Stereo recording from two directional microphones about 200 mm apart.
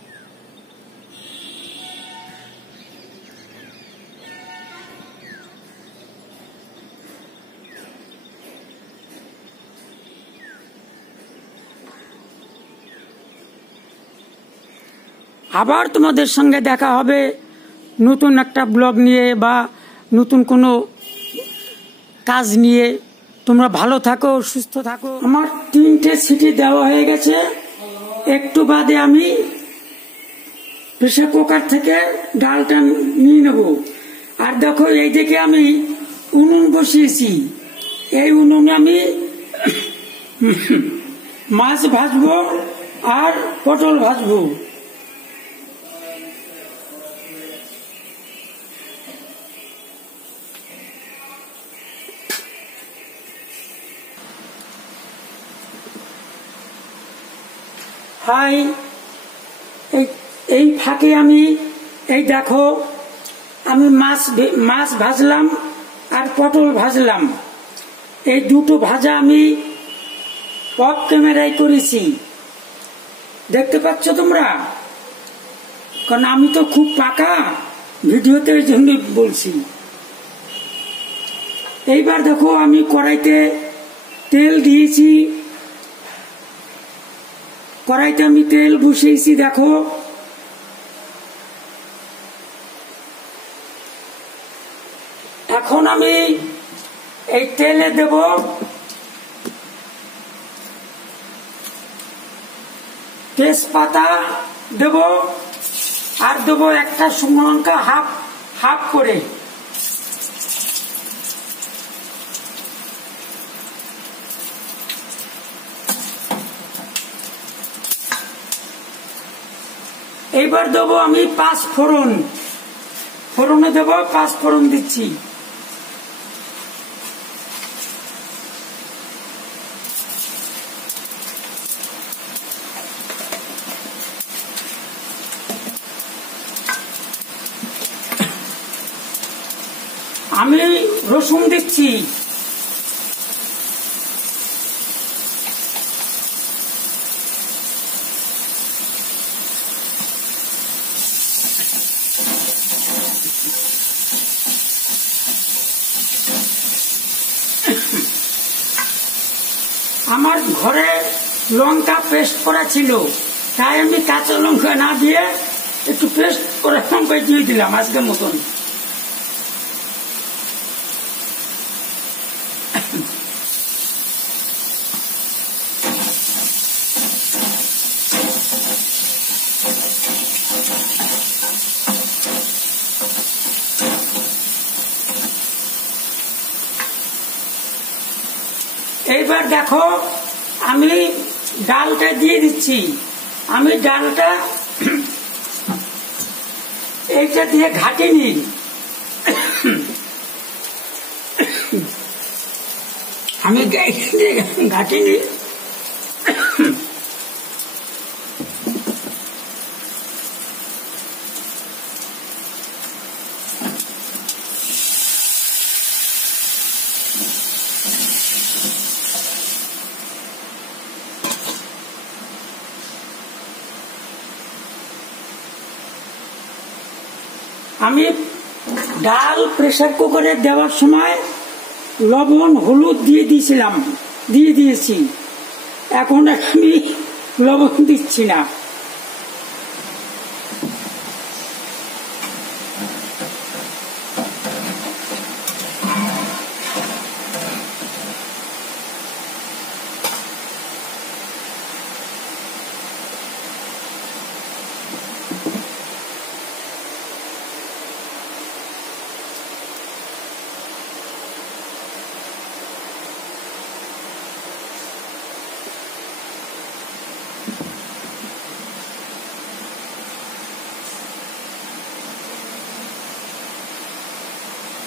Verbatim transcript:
আবার তোমাদের সঙ্গে দেখা হবে নতুন একটা ব্লগ নিয়ে বা নতুন কোনো কাজ নিয়ে। তোমরা ভালো থাকো, সুস্থ থাকো। আমার তিনটে সিটি দেওয়া হয়ে গেছে, একটু বাদে আমি প্রেসার কুকার থেকে ডালটা নিয়ে নেব। আর দেখো এইদিকে আমি উনুন বসিয়েছি, এই উনুনে আমি মাছ ভাজবো আর পটল ভাজবো। হাই, এই ফাঁকে আমি এই দেখো আমি মাছ মাছ ভাজলাম আর পটল ভাজলাম। এই দুটো ভাজা আমি অফ ক্যামেরায় করেছি, দেখতে পাচ্ছ তোমরা? কারণ আমি তো খুব পাকা ভিডিওতে, এই জন্য বলছি। এইবার দেখো আমি কড়াইতে তেল দিয়েছি, কড়াইতে আমি তেল বসিয়েছি। দেখো এখন আমি এই তেলে দেব তেজপাতা, দেব আর দেব একটা শুকনো লঙ্কা হাফ হাফ করে। এইবার দেবো আমি পাঁচ ফোড়ন, ফোড়নে দেব পাঁচ ফোড়ন দিচ্ছি। আমি রসুন দিচ্ছি, আমার ঘরে লঙ্কা পেস্ট করা ছিল, তাই আমি কাঁচা লঙ্কা না দিয়ে একটু পেস্ট করে লঙ্কা দিয়ে দিলাম আজকের মতন। এইবার দেখো আমি ডালটা দিয়ে দিচ্ছি। আমি ডালটা এইটা দিয়ে ঘাটিনি, আমি ঘাটিনি। আমি ডাল প্রেসার কুকারে দেওয়ার সময় লবণ হলুদ দিয়ে দিয়েছিলাম, দিয়ে দিয়েছি। এখন আমি লবণ দিচ্ছি না।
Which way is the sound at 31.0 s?
45° right (ahead or behind).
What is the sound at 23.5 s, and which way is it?
Speech, 5° right (ahead or behind).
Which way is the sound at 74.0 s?
50° right (ahead or behind).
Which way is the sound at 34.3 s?
50° right (ahead or behind).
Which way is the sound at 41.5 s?
35° right (ahead or behind).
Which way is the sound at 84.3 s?
50° right (ahead or behind).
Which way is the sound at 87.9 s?
50° right (ahead or behind).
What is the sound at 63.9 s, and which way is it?
A man's voice, 50° right (ahead or behind).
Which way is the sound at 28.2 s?
5° right (ahead or behind).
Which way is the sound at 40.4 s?
45° right (ahead or behind).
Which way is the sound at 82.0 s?
45° right (ahead or behind).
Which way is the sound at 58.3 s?
10° right (ahead or behind).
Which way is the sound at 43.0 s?
25° right (ahead or behind).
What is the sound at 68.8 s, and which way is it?
Speech, 40° right (ahead or behind).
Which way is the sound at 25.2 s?
15° right (ahead or behind).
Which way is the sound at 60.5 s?
15° right (ahead or behind).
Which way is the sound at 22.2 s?
Centre (ahead or behind).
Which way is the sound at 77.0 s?
55° right (ahead or behind).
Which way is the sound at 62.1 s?
40° right (ahead or behind).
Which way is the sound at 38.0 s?
45° right (ahead or behind).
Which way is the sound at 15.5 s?
Centre (ahead or behind).